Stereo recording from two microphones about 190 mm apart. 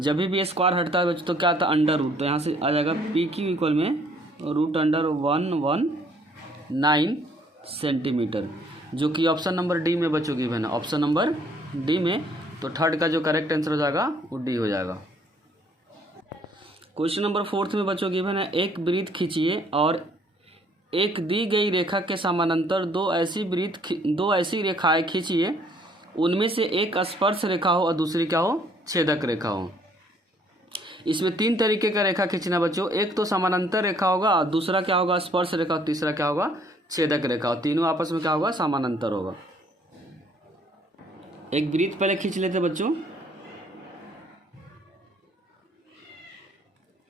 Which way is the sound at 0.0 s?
25° right (ahead or behind).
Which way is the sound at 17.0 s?
30° right (ahead or behind).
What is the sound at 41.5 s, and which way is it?
Speech, 35° right (ahead or behind).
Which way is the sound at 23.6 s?
25° right (ahead or behind).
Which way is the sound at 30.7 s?
25° right (ahead or behind).